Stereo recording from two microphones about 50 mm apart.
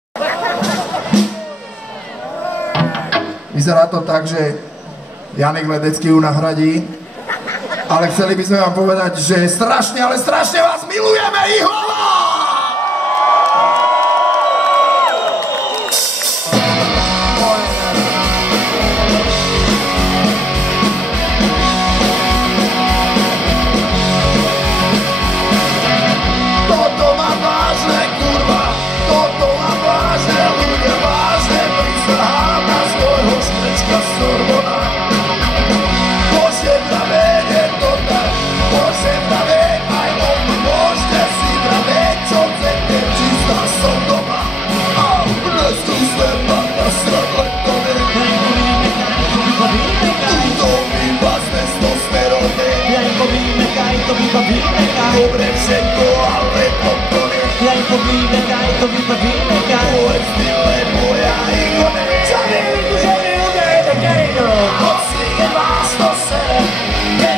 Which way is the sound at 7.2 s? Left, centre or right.
Left.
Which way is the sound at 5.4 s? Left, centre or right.
Right.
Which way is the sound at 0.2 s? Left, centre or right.
Left.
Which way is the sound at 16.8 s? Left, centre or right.
Centre.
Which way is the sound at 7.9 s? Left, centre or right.
Centre.